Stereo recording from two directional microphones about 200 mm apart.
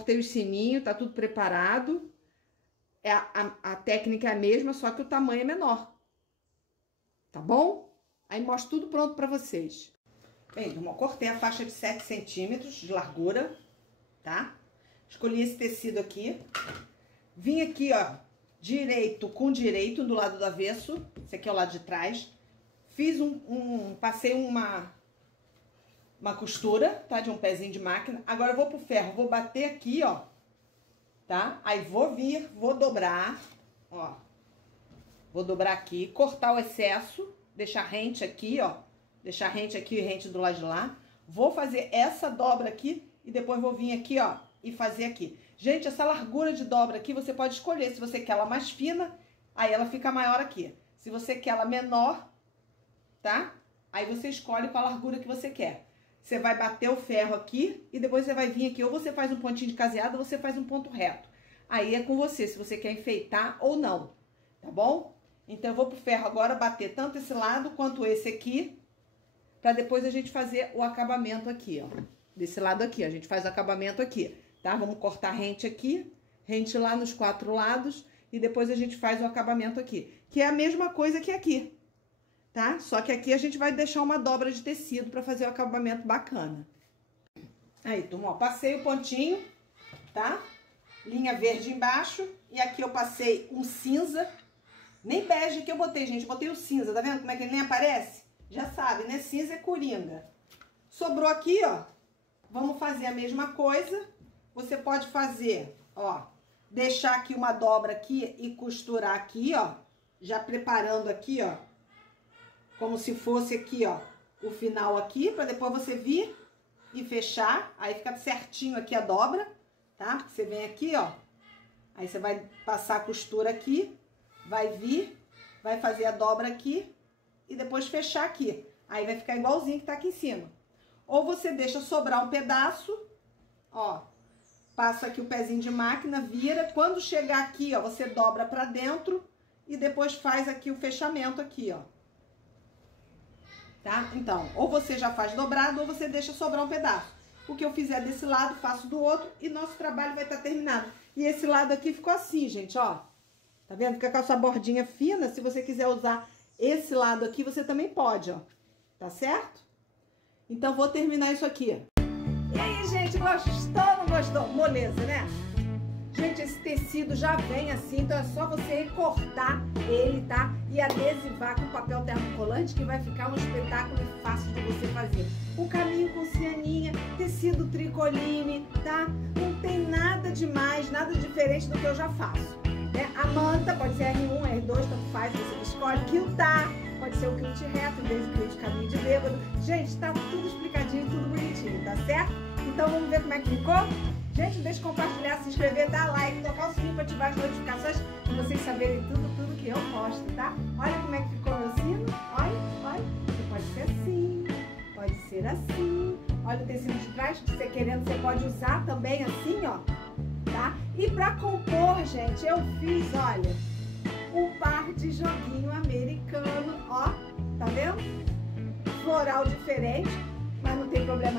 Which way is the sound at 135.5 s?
20° left (ahead or behind).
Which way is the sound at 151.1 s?
45° left (ahead or behind).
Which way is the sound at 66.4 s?
35° left (ahead or behind).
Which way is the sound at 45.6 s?
40° left (ahead or behind).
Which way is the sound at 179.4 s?
Centre (ahead or behind).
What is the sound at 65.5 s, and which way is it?
Speech, 30° left (ahead or behind).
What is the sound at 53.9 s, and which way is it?
Speech, 40° left (ahead or behind).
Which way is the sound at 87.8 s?
45° left (ahead or behind).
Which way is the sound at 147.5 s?
25° left (ahead or behind).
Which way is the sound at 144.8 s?
20° left (ahead or behind).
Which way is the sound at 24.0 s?
40° left (ahead or behind).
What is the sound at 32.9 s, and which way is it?
A woman's voice, 50° left (ahead or behind).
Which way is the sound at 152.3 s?
25° left (ahead or behind).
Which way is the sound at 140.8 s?
30° left (ahead or behind).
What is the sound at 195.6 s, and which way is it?
A child's voice, centre (ahead or behind).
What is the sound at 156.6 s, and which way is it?
A woman's voice, 25° left (ahead or behind).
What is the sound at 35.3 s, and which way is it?
Speech, 35° left (ahead or behind).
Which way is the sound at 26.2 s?
35° left (ahead or behind).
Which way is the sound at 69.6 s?
40° left (ahead or behind).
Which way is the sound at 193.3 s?
5° left (ahead or behind).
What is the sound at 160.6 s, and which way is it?
A woman's voice, 25° left (ahead or behind).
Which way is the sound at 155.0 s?
40° left (ahead or behind).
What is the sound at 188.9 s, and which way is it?
A child's voice, centre (ahead or behind).